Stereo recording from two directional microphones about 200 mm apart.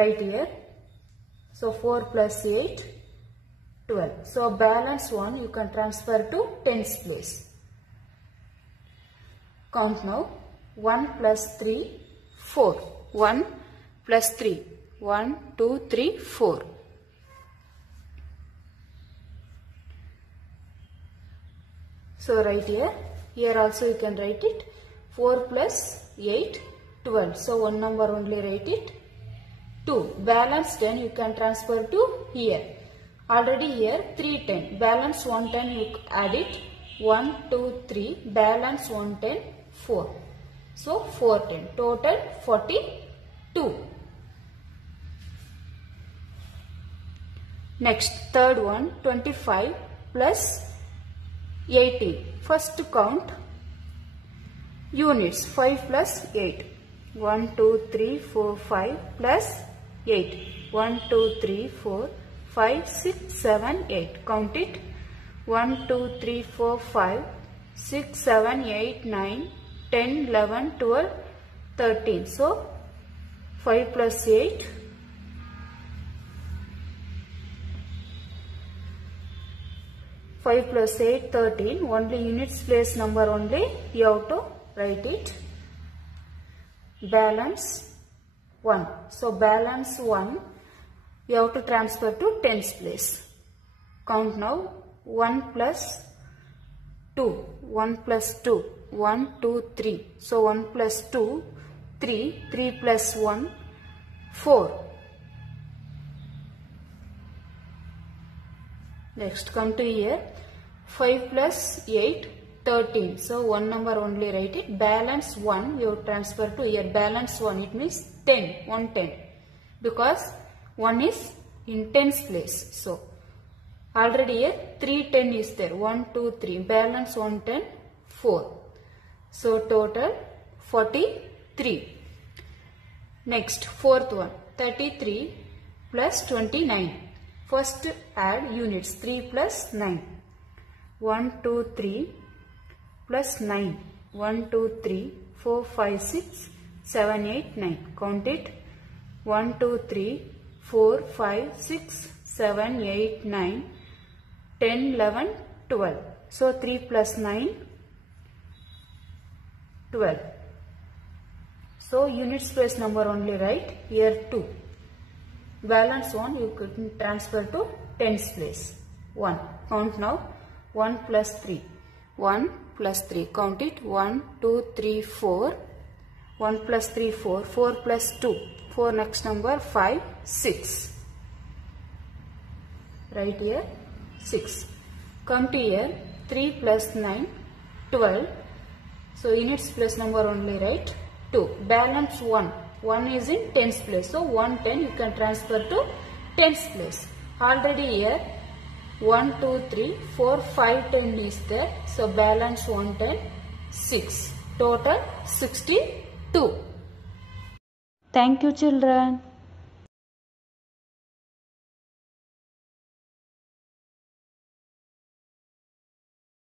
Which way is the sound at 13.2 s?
Centre (ahead or behind).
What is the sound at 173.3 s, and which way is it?
A woman's voice, 15° right (ahead or behind).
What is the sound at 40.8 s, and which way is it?
A woman's voice, 25° right (ahead or behind).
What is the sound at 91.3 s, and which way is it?
A woman's voice, 15° right (ahead or behind).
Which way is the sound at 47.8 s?
20° right (ahead or behind).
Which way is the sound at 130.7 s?
20° right (ahead or behind).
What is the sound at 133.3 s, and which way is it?
A woman's voice, 20° right (ahead or behind).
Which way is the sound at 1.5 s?
15° right (ahead or behind).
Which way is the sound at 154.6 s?
5° right (ahead or behind).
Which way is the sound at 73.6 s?
Centre (ahead or behind).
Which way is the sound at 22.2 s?
15° right (ahead or behind).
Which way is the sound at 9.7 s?
20° right (ahead or behind).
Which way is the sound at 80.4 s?
10° right (ahead or behind).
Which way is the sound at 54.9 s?
15° right (ahead or behind).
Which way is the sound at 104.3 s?
10° right (ahead or behind).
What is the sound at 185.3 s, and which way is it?
A woman's voice, 20° right (ahead or behind).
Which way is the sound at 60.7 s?
10° right (ahead or behind).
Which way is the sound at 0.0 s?
15° right (ahead or behind).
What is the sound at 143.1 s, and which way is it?
A woman's voice, 15° right (ahead or behind).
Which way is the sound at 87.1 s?
15° right (ahead or behind).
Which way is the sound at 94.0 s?
15° right (ahead or behind).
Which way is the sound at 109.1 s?
20° right (ahead or behind).